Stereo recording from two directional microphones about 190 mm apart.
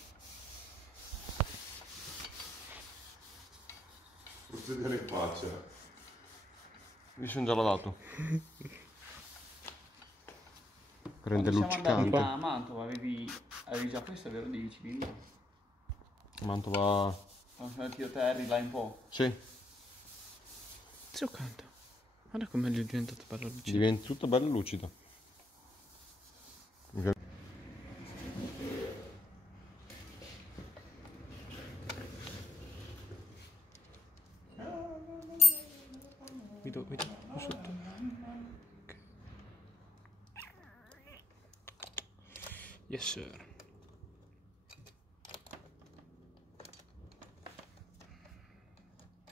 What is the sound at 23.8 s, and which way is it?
Speech, 25° left (ahead or behind).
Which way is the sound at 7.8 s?
10° right (ahead or behind).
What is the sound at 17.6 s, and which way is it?
Speech, centre (ahead or behind).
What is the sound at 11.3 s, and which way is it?
Speech, 5° right (ahead or behind).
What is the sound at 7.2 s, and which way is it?
Speech, 10° left (ahead or behind).